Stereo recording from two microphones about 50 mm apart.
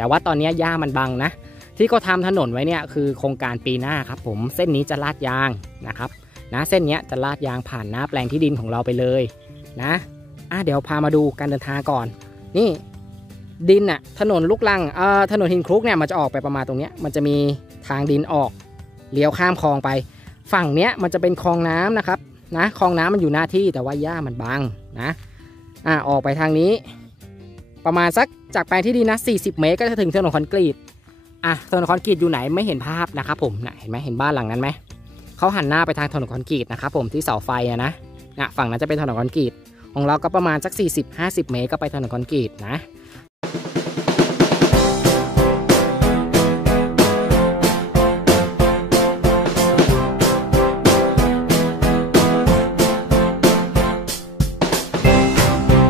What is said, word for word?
แต่ว่าตอนนี้หญ้ามันบังนะที่เขาทำถนนไว้เนี่ยคือโครงการปีหน้าครับผมเส้นนี้จะลาดยางนะครับนะเส้นนี้จะลาดยางผ่านหน้าแปลงที่ดินของเราไปเลยนะอ่ะเดี๋ยวพามาดูการเดินทางก่อนนี่ดินอ่ะถนนลูกรังเอ่อถนนหินคลุกเนี่ยมันจะออกไปประมาณตรงเนี้ยมันจะมีทางดินออกเลี้ยวข้ามคลองไปฝั่งเนี้ยมันจะเป็นคลองน้ำนะครับนะคลองน้ำมันอยู่หน้าที่แต่ว่าหญ้ามันบังนะอ่ะออกไปทางนี้ประมาณสักจากแปลงที่ดินนะสี่สิบเมตรก็จะถึงถนนคอนกรีตอ่ะถนนคอนกรีตอยู่ไหนไม่เห็นภาพนะครับผมนะเห็นไหมเห็นบ้านหลังนั้นไหมเขาหันหน้าไปทางถนนคอนกรีตนะครับผมที่เสาไฟอะนะนะฝั่งนั้นจะเป็นถนนคอนกรีตของเราก็ประมาณสัก สี่สิบถึงห้าสิบ เมตรก็ไปถนนคอนกรีตนะ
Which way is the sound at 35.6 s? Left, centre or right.
Left.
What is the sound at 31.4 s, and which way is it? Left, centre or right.
Speech, left.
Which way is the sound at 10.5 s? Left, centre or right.
Left.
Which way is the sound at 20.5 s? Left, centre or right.
Left.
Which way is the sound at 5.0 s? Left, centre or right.
Left.